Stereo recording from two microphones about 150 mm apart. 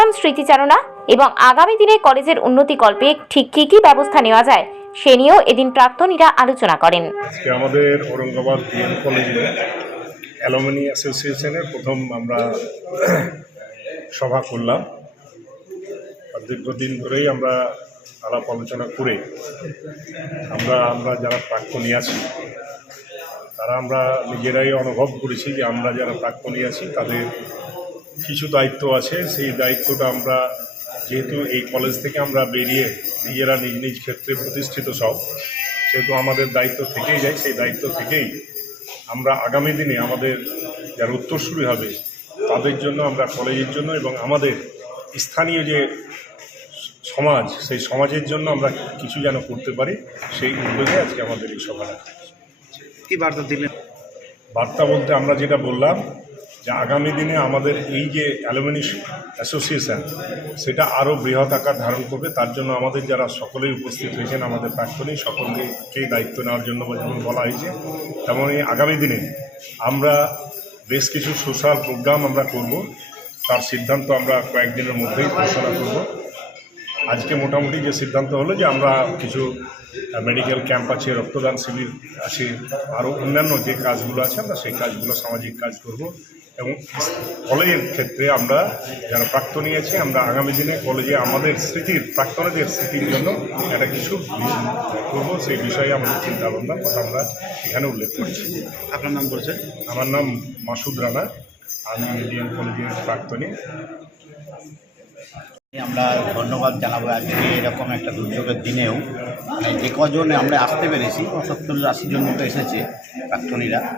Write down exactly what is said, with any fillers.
স্মৃতিচারণা এবং আগামী দিনে কলেজের উন্নতি কল্পে ঠিক কী কী ব্যবস্থা নেওয়া যায় সে নিয়েও এদিন প্রাক্তনীরা আলোচনা করেন। আজকে আমাদের ঔরঙ্গাবাদ বিএম কলেজে অ্যালুমিনি অ্যাসোসিয়েশনের প্রথম আমরা সভা করলাম। দীর্ঘদিন ধরেই আমরা আলাপ আলোচনা করে আমরা আমরা যারা প্রাক্তনী আছি তারা আমরা নিজেরাই অনুভব করেছি যে আমরা যারা প্রাক্তনী আছি তাদের কিছু দায়িত্ব আছে। সেই দায়িত্বটা আমরা যেহেতু এই কলেজ থেকে আমরা বেরিয়ে নিজেরা নিজ নিজ ক্ষেত্রে প্রতিষ্ঠিত সব, সেহেতু আমাদের দায়িত্ব থেকেই যায়। সেই দায়িত্ব থেকেই আমরা আগামী দিনে আমাদের যারা উত্তরসূরি হবে তাদের জন্য, আমরা কলেজের জন্য এবং আমাদের স্থানীয় যে সমাজ সেই সমাজের জন্য আমরা কিছু যেন করতে পারি, সেই উদ্যোগে আজকে আমাদের এই সভাটা। কী বার্তা দিলেন? বার্তা বলতে আমরা যেটা বললাম যে আগামী দিনে আমাদের এই যে অ্যালুমিনি অ্যাসোসিয়েশন সেটা আরও বৃহৎ আকার ধারণ করবে। তার জন্য আমাদের যারা সকলেই উপস্থিত হয়েছেন আমাদের প্রাক্তনী সকলকেই দায়িত্ব নেওয়ার জন্য যেমন বলা হয়েছে, তেমনই আগামী দিনে আমরা বেশ কিছু সোশ্যাল প্রোগ্রাম আমরা করব। তার সিদ্ধান্ত আমরা কয়েকদিনের মধ্যেই ঘোষণা করব। আজকে মোটামুটি যে সিদ্ধান্ত হলো যে আমরা কিছু মেডিকেল ক্যাম্প আছে, রক্তদান শিবির আছে, আরও অন্যান্য যে কাজগুলো আছে আমরা সেই কাজগুলো সামাজিক কাজ করব। এবং কলেজের ক্ষেত্রে আমরা যারা প্রাক্তনী আছে আমরা আগামী দিনে কলেজে আমাদের স্মৃতির প্রাক্তনীদের স্মৃতির জন্য একটা কিছু করব, সেই বিষয়ে আমাদের চিন্তা ভাবনা কথা আমরা এখানে উল্লেখ করছি। আপনার নাম বলছেন? আমার নাম মাসুদ রানা, আমি ইন্ডিয়ান কলেজের প্রাক্তনী। আমরা ধন্যবাদ জানাবো আজকে এরকম একটা দুর্যোগের দিনেও মানে যে কজন আমরা আসতে পেরেছি সত্তর আশি জন মতো এসেছে প্রাক্তনীরা।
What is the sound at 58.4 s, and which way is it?
A man's voice, 35° right (ahead or behind).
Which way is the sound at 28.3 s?
35° right (ahead or behind).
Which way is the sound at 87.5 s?
35° right (ahead or behind).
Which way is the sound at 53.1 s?
30° right (ahead or behind).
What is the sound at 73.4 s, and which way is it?
A man's voice, 35° right (ahead or behind).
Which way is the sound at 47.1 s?
40° right (ahead or behind).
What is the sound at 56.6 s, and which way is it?
A man's voice, 35° right (ahead or behind).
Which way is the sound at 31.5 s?
35° right (ahead or behind).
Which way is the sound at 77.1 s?
30° right (ahead or behind).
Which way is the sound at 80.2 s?
30° right (ahead or behind).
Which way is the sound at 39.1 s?
30° right (ahead or behind).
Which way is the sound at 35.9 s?
40° right (ahead or behind).